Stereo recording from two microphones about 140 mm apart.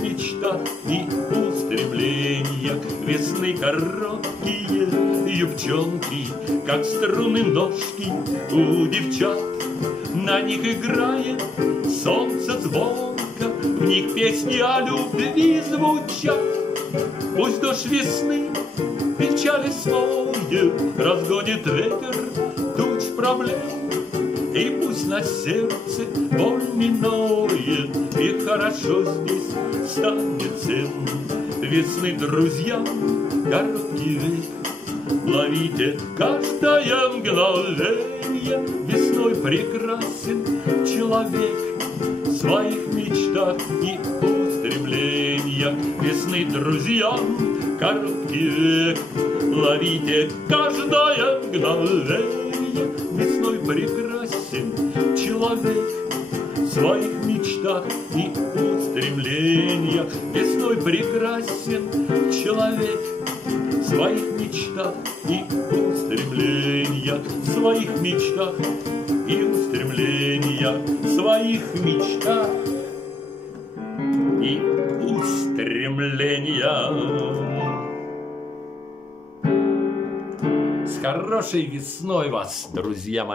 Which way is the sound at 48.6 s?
10° right (ahead or behind).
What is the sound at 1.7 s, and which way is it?
Music, 5° right (ahead or behind).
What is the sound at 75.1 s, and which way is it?
Music, 5° right (ahead or behind).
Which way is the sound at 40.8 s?
10° right (ahead or behind).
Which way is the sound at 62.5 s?
10° right (ahead or behind).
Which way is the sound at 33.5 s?
10° right (ahead or behind).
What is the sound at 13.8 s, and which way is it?
Music, 5° right (ahead or behind).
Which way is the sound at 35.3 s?
5° right (ahead or behind).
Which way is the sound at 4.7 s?
10° right (ahead or behind).